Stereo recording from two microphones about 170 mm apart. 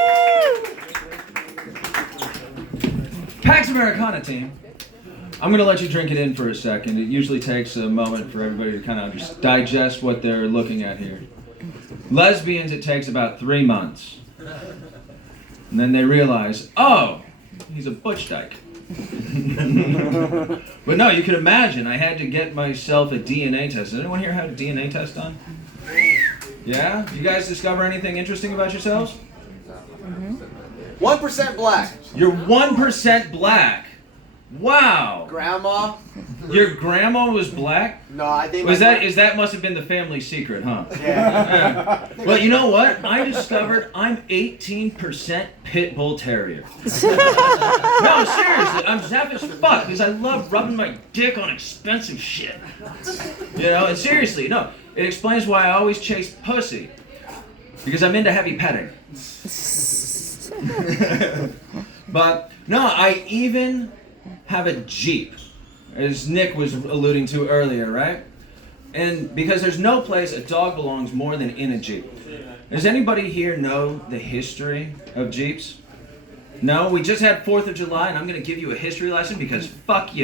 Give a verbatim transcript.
Pax Americana team. I'm going to let you drink it in for a second. It usually takes a moment for everybody to kind of just digest what they're looking at here. Lesbians, it takes about three months. And then they realize, oh, he's a butch dyke. But no, you can imagine, I had to get myself a D N A test. Does anyone here have a D N A test done? Yeah? You guys discover anything interesting about yourselves? Mm-hmm. one percent black. You're one percent black. Wow. Grandma? Your grandma was black? No, I think was that is that must have been the family secret, huh? Yeah. Yeah. Well, you know what? I discovered I'm eighteen percent pit bull terrier. No, seriously, I'm zapped as fuck because I love rubbing my dick on expensive shit. You know, and seriously, no, it explains why I always chase pussy. Because I'm into heavy petting. But no, I even have a Jeep, as Nick was alluding to earlier, right? And because there's no place a dog belongs more than in a Jeep. Does anybody here know the history of Jeeps? No? We just had fourth of July, and I'm going to give you a history lesson because fuck you.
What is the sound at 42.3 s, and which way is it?
Speech, 40° left (ahead or behind).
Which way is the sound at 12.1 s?
40° left (ahead or behind).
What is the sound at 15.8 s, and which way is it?
Speech, 40° left (ahead or behind).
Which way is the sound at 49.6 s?
40° left (ahead or behind).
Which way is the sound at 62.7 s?
40° left (ahead or behind).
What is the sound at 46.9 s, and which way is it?
Speech, 10° right (ahead or behind).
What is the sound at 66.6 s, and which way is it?
A man's voice, 40° left (ahead or behind).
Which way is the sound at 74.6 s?
40° left (ahead or behind).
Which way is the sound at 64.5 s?
40° left (ahead or behind).